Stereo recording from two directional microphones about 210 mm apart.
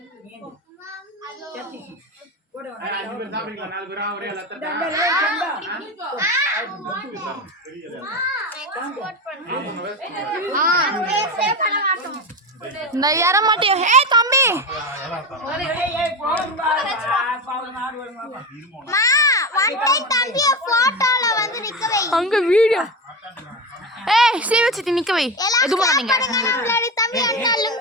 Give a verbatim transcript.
நையார மாட்டியோ ஹே தம்பி மா one time தம்பிய போட்டோல வந்து நிக்க வை அங்க வீடியோ ஏய் சீவச்சி நிக்க வை எது பண்ணீங்க தம்பி அண்ணா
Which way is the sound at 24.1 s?
Centre (ahead or behind).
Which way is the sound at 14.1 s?
15° right (ahead or behind).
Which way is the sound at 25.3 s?
15° left (ahead or behind).